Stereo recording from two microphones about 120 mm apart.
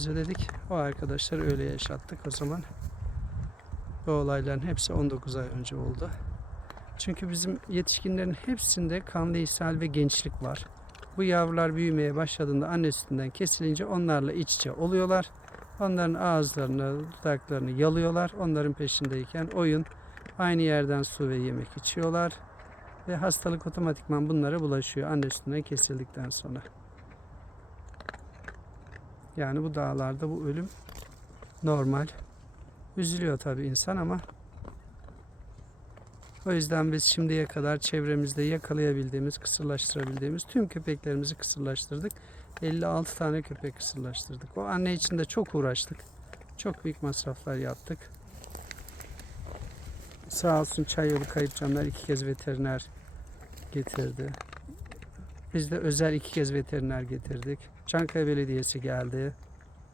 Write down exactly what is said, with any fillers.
dedik. O arkadaşlar öyle yaşattık. O zaman bu olayların hepsi on dokuz ay önce oldu. Çünkü bizim yetişkinlerin hepsinde kanlı ishal ve gençlik var. Bu yavrular büyümeye başladığında anne sütünden kesilince onlarla iç içe oluyorlar. Onların ağızlarını, dudaklarını yalıyorlar. Onların peşindeyken oyun, aynı yerden su ve yemek içiyorlar. Ve hastalık otomatikman bunlara bulaşıyor anne sütünden kesildikten sonra. Yani bu dağlarda bu ölüm normal. Üzülüyor tabii insan ama o yüzden biz şimdiye kadar çevremizde yakalayabildiğimiz, kısırlaştırabildiğimiz tüm köpeklerimizi kısırlaştırdık. elli altı tane köpek kısırlaştırdık. O anne için de çok uğraştık. Çok büyük masraflar yaptık. Sağ olsun Çayyolu Kayıpcanlar iki kez veteriner getirdi. Biz de özel iki kez veteriner getirdik. Çankaya Belediyesi geldi.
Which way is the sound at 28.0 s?
Centre (ahead or behind).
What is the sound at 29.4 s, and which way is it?
Speech, 15° left (ahead or behind).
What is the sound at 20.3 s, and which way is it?
Speech, 15° left (ahead or behind).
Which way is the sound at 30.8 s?
40° right (ahead or behind).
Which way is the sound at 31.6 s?
15° left (ahead or behind).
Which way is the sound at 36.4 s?
15° left (ahead or behind).